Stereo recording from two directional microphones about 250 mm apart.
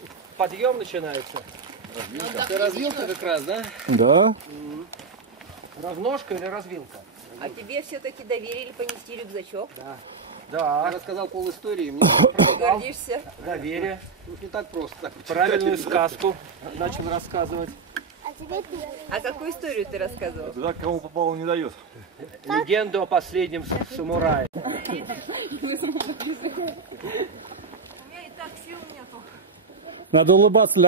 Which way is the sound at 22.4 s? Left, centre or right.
Centre.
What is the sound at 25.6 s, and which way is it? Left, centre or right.
Speech, centre.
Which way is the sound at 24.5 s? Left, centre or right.
Centre.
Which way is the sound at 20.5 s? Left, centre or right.
Right.